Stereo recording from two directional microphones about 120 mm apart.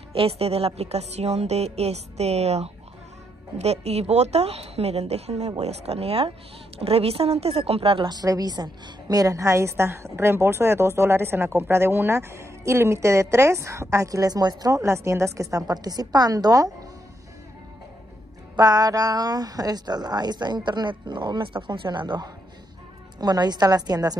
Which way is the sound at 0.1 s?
55° right (ahead or behind).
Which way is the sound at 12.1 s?
25° right (ahead or behind).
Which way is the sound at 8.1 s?
35° right (ahead or behind).